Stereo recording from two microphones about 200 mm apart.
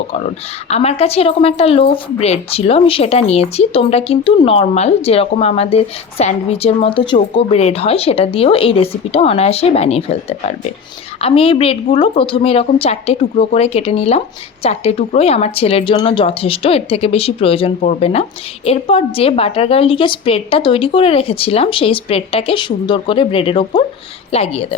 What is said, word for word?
উপকরণ। আমার কাছে এরকম একটা লোফ ব্রেড ছিল, আমি সেটা নিয়েছি। তোমরা কিন্তু নর্মাল যেরকম আমাদের স্যান্ডউইচের মতো চৌকো ব্রেড হয় সেটা দিয়েও এই রেসিপিটা অনায়াসে বানিয়ে ফেলতে পারবে। আমি এই ব্রেডগুলো প্রথমে এরকম চারটে টুকরো করে কেটে নিলাম। চারটে টুকরোই আমার ছেলের জন্য যথেষ্ট, এর থেকে বেশি প্রয়োজন পড়বে না। এরপর যে বাটার গার্লিকের স্প্রেডটা তৈরি করে রেখেছিলাম সেই স্প্রেডটাকে সুন্দর করে ব্রেডের ওপর লাগিয়ে দেব।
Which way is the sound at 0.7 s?
30° left (ahead or behind).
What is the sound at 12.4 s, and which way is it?
A woman's voice, 30° left (ahead or behind).